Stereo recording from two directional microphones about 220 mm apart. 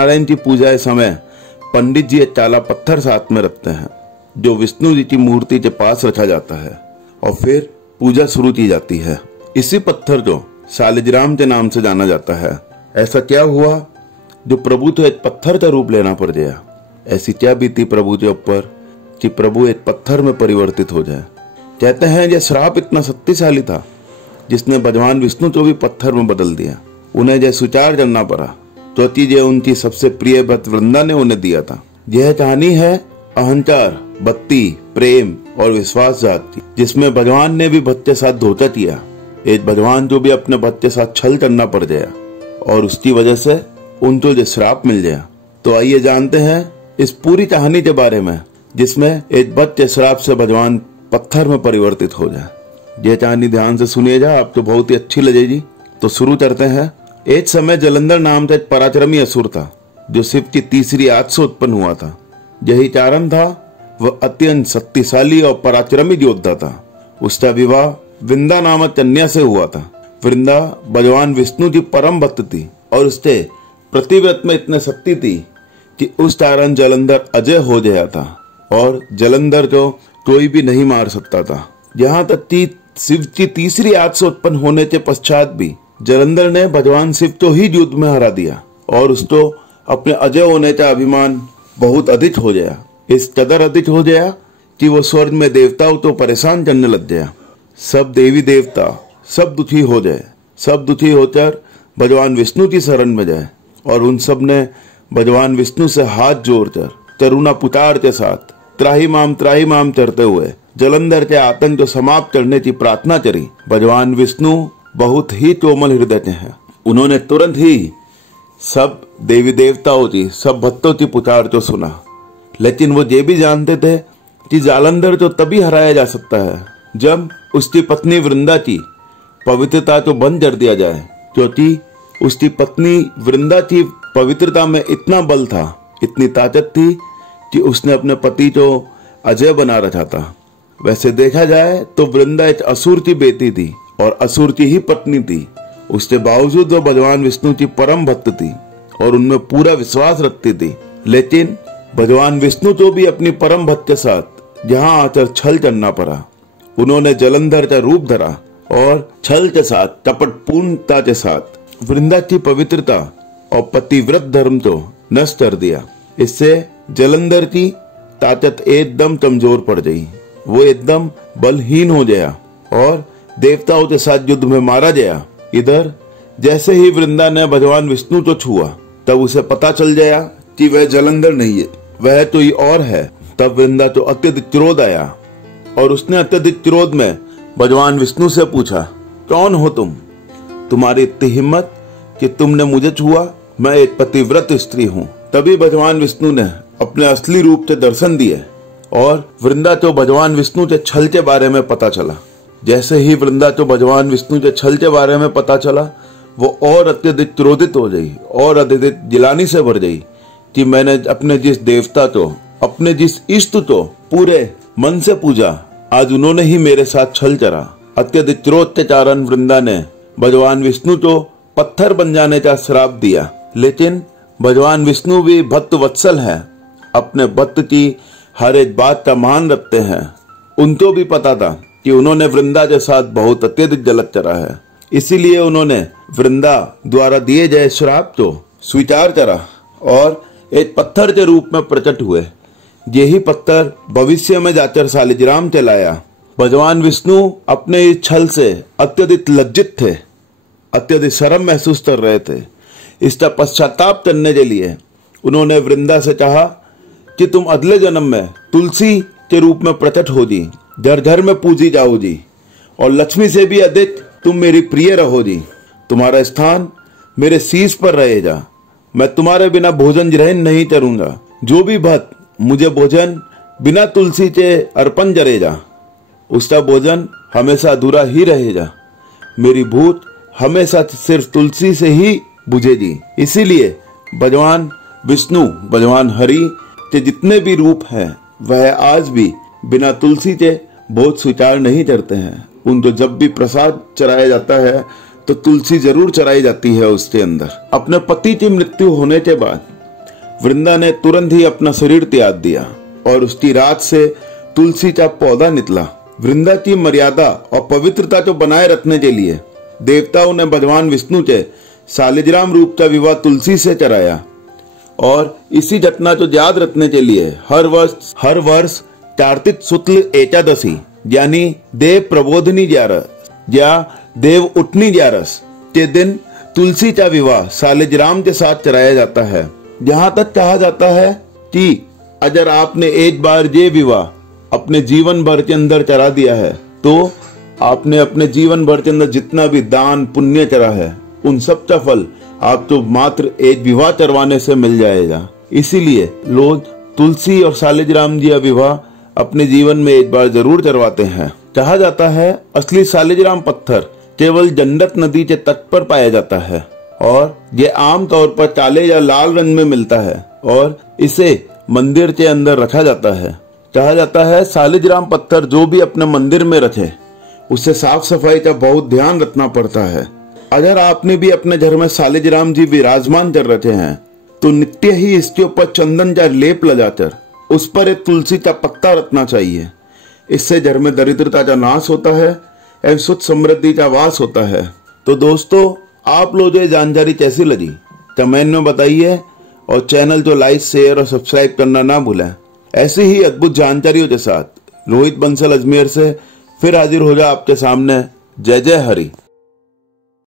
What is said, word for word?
नारायण की पूजा के समय पंडित जी एक काला पत्थर साथ में रखते हैं जो विष्णु जी की मूर्ति के पास रखा जाता है और फिर पूजा शुरू की जाती है। इसी पत्थर को शालिग्राम के नाम से जाना जाता है। ऐसा क्या हुआ जो प्रभु तो एक पत्थर का रूप लेना पड़ गया? ऐसी क्या बीती प्रभु के ऊपर कि प्रभु एक पत्थर में परिवर्तित हो जाए? कहते हैं यह श्राप इतना शक्तिशाली था जिसने भगवान विष्णु को भी पत्थर में बदल दिया। उन्हें यह स्वीकार करना पड़ा क्योंकि यह उनकी सबसे प्रिय व्रत वृंदा ने उन्हें दिया था। यह कहानी है अहंकार, भक्ति, प्रेम और विश्वास जात की, जिसमें भगवान ने भी भक्त के साथ धोखा किया। एक भगवान जो भी अपने भक्त के साथ छल करना पड़ गया और उसकी वजह से उनको जो श्राप मिल गया। तो आइए जानते हैं इस पूरी कहानी के बारे में जिसमें एक भक्त के श्राप से भगवान पत्थर में परिवर्तित हो जाए। यह कहानी ध्यान से सुनिएगा, आपको बहुत ही अच्छी लगेगी। तो शुरू करते हैं। एक समय जलंधर नाम का एक पराक्रमी असुर था जो शिव की तीसरी आंख से उत्पन्न हुआ था। यही कारण था वह अत्यंत शक्तिशाली और पराक्रमी योद्धा था। उसका विवाह वृंदा नामक कन्या से हुआ था। वृंदा भगवान विष्णु की परम भक्त थी और उसके प्रतिव्रत में इतने शक्ति थी कि उस कारण जलंधर अजय हो गया था और जलंधर को कोई भी नहीं मार सकता था। यहाँ तक कि शिव की तीसरी आंख से उत्पन्न होने के पश्चात भी जलंधर ने भगवान शिव को ही युद्ध में हरा दिया और उसको अपने अजय होने का अभिमान बहुत अधिक हो गया। इस कदर अधिक हो गया कि वो स्वर्ग में देवताओं को परेशान करने लग गया। सब देवी देवता सब दुखी हो जाए, सब दुखी होकर भगवान विष्णु की शरण में जाए और उन सब ने भगवान विष्णु से हाथ जोड़कर करुणा पुकार के साथ त्राही माम त्राही माम करते हुए जलंधर के आतंक को समाप्त करने की प्रार्थना करी। भगवान विष्णु बहुत ही कोमल हृदय के हैं। उन्होंने तुरंत ही सब देवी देवताओं की, सब भक्तों की पुकार को सुना, लेकिन वो ये भी जानते थे कि जालंधर तो तभी हराया जा सकता है जब उसकी पत्नी वृंदा की पवित्रता को बंद कर दिया जाए, क्योंकि उसकी पत्नी वृंदा की पवित्रता में इतना बल था, इतनी ताकत थी कि उसने अपने पति को अजय बना रखा था। वैसे देखा जाए तो वृंदा एक असुर की बेटी थी और असुर की ही पत्नी थी। उसके बावजूद वह भगवान विष्णु की परम भक्त थी और उनमें पूरा विश्वास रखती थी। लेकिन भगवान विष्णु को भी अपनी परम भक्त के साथ यहाँ आकर छल करना पड़ा। उन्होंने जलंधर का रूप धरा और छल के साथ, कपटपूर्णता के साथ वृंदा की पवित्रता और पतिव्रत धर्म को नष्ट कर दिया। इससे जलंधर की ताकत एकदम कमजोर पड़ गई। वो एकदम बलहीन हो गया और देवताओं के साथ युद्ध में मारा गया। इधर जैसे ही वृंदा ने भगवान विष्णु को छुआ तब उसे पता चल गया कि वह जलंधर नहीं है, वह तो ये और है। तब वृंदा तो अत्यधिक क्रोध आया और उसने अत्यधिक क्रोध में भगवान विष्णु से पूछा, कौन हो तुम? तुम्हारी इतनी हिम्मत कि तुमने मुझे छुआ? मैं एक पतिव्रत स्त्री हूँ। तभी भगवान विष्णु ने अपने असली रूप से दर्शन दिए और वृंदा को भगवान विष्णु के छल के बारे में पता चला। जैसे ही वृंदा को भगवान विष्णु के छल के बारे में पता चला, वो और अत्यधिक क्रोधित हो गई और अत्यधिक जिलानी से भर गई कि मैंने अपने जिस देवता को, अपने जिस इष्ट को पूरे मन से पूजा, आज उन्होंने ही मेरे साथ छल करा। अत्यधिक क्रोध के कारण वृंदा ने भगवान विष्णु को पत्थर बन जाने का श्राप दिया। लेकिन भगवान विष्णु भी भक्त वत्सल है, अपने भक्त की हर एक बात का मान रखते हैं। उनको भी पता था कि उन्होंने वृंदा के साथ बहुत अत्यधिक गलत करा है, इसीलिए उन्होंने वृंदा द्वारा दिए गए श्राप को स्वीकार करा और एक पत्थर के रूप में प्रकट हुए। यही पत्थर भविष्य में जाकर शालिग्राम कहलाया। भगवान विष्णु अपने इस छल से अत्यधिक लज्जित थे, अत्यधिक शर्म महसूस कर रहे थे। इसका पश्चाताप करने के लिए उन्होंने वृंदा से कहा कि तुम अगले जन्म में तुलसी के रूप में प्रकट होगी, घर घर में पूजी जाओगी और लक्ष्मी से भी अधिक तुम मेरी प्रिय रहोगी। तुम्हारा स्थान मेरे शीश पर रहेगा। मैं तुम्हारे बिना भोजन ग्रहण नहीं करूंगा। जो भी भक्त मुझे भोजन बिना तुलसी के अर्पण करेगा, उसका भोजन हमेशा अधूरा ही रहेगा। मेरी भूख हमेशा सिर्फ तुलसी से ही बुझेगी। इसीलिए भगवान विष्णु, भगवान हरि के जितने भी रूप हैं, वह आज भी बिना तुलसी के भोज स्वीकार नहीं करते हैं। उनको जब भी प्रसाद चढ़ाया जाता है तो तुलसी जरूर चढ़ाई जाती है उसके अंदर। अपने पति की मृत्यु होने के बाद वृंदा ने तुरंत ही अपना शरीर त्याग दिया और उसकी रात से तुलसी का पौधा निकला। वृंदा की मर्यादा और पवित्रता को बनाए रखने के लिए देवताओं ने भगवान विष्णु के शालिग्राम रूप का विवाह तुलसी से कराया और इसी घटना को याद रखने के लिए हर वर्ष हर वर्ष कार्तिक शुक्ल एकादशी यानी देव प्रबोधनी ग्यारस या देव उठनी ग्यारस के दिन तुलसी का विवाह शालिग्राम के साथ कराया जाता है। यहाँ तक कहा जाता है कि अगर आपने एक बार ये विवाह अपने जीवन भर के अंदर करा दिया है तो आपने अपने जीवन भर के अंदर जितना भी दान पुण्य करा है उन सब का फल आपको मात्र एक विवाह करवाने से मिल जाएगा। इसीलिए लोग तुलसी और शालिग्राम जी का विवाह अपने जीवन में एक बार जरूर करवाते हैं। कहा जाता है असली शालिग्राम पत्थर केवल गंडक नदी के तट पर पाया जाता है और ये आमतौर पर काले या लाल रंग में मिलता है और इसे मंदिर के अंदर रखा जाता है। कहा जाता है शालिग्राम पत्थर जो भी अपने मंदिर में रखे उसे साफ सफाई का बहुत ध्यान रखना पड़ता है। अगर आपने भी अपने घर में शालिग्राम जी विराजमान कर रखे हैं तो नित्य ही इसके ऊपर चंदन का लेप लगाकर उस पर एक तुलसी का पत्ता रखना चाहिए। इससे घर में दरिद्रता का नाश होता है एवं सुख समृद्धि का वास होता है। तो दोस्तों, आप लोगों को जानकारी कैसी लगी कमेंट में बताइए और चैनल को लाइक शेयर और सब्सक्राइब करना ना भूलें। ऐसी ही अद्भुत जानकारियों के साथ रोहित बंसल अजमेर से फिर हाजिर हो जाए आपके सामने। जय जय हरि।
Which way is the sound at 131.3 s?
45° left (ahead or behind).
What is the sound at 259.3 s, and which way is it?
A man's voice, 35° left (ahead or behind).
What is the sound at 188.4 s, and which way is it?
A man's voice, 20° left (ahead or behind).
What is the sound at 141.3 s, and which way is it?
A man's voice, 40° left (ahead or behind).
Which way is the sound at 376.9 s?
40° left (ahead or behind).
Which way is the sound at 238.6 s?
35° left (ahead or behind).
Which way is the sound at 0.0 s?
45° left (ahead or behind).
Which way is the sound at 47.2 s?
40° left (ahead or behind).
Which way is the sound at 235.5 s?
30° left (ahead or behind).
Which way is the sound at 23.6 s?
40° left (ahead or behind).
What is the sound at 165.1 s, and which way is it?
A man's voice, 45° left (ahead or behind).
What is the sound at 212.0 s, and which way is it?
Speech, 25° left (ahead or behind).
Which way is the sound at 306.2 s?
40° left (ahead or behind).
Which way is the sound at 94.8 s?
45° left (ahead or behind).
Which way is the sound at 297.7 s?
25° left (ahead or behind).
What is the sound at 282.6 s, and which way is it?
Speech, 45° left (ahead or behind).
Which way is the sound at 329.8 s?
35° left (ahead or behind).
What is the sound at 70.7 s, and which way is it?
Speech, 40° left (ahead or behind).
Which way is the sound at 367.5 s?
45° left (ahead or behind).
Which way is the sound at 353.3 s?
30° left (ahead or behind).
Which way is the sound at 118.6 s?
30° left (ahead or behind).